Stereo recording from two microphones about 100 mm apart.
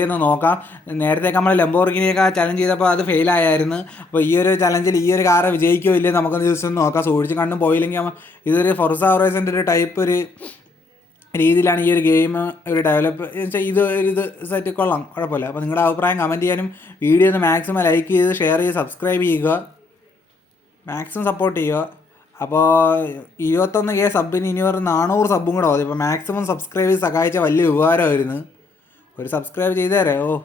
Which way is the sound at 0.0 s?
15° left (ahead or behind).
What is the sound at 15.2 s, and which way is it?
A man's voice, 20° left (ahead or behind).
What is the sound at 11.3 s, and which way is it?
Speech, 25° left (ahead or behind).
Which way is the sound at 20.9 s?
20° left (ahead or behind).